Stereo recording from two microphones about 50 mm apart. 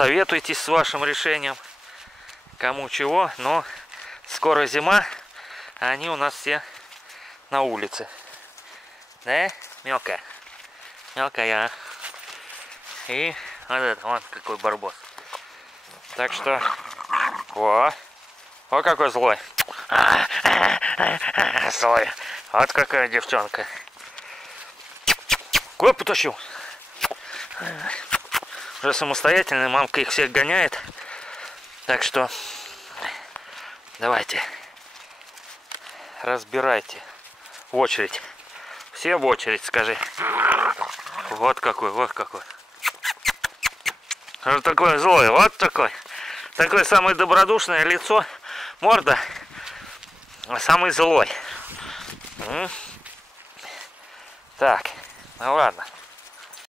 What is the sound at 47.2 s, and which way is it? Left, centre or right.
Speech, centre.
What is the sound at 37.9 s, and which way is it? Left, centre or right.
Speech, centre.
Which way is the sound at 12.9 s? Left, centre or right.
Centre.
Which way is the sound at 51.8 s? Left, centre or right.
Centre.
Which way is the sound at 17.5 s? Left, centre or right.
Centre.